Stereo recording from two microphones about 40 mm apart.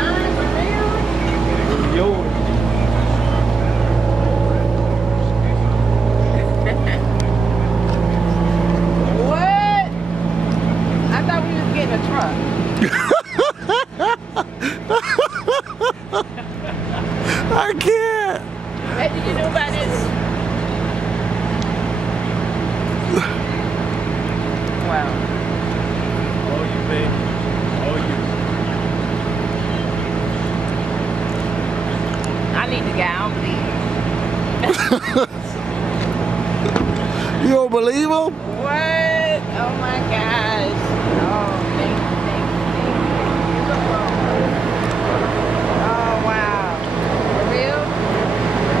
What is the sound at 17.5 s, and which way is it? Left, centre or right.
Speech, centre.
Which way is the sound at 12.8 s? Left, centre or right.
Centre.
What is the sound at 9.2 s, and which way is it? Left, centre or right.
Vehicle, centre.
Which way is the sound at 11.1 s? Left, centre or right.
Centre.